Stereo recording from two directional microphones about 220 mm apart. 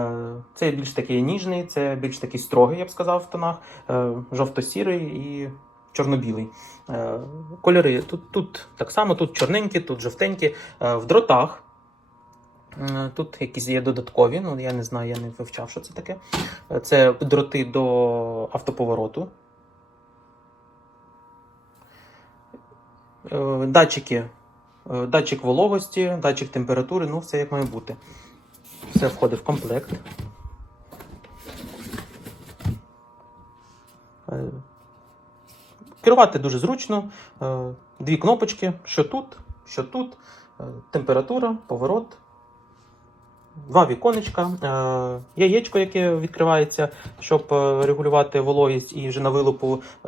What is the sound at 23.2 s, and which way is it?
Speech, 10° right (ahead or behind).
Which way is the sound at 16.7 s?
15° right (ahead or behind).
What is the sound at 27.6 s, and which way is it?
Speech, centre (ahead or behind).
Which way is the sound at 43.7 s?
15° right (ahead or behind).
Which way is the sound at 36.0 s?
10° right (ahead or behind).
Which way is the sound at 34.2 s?
10° right (ahead or behind).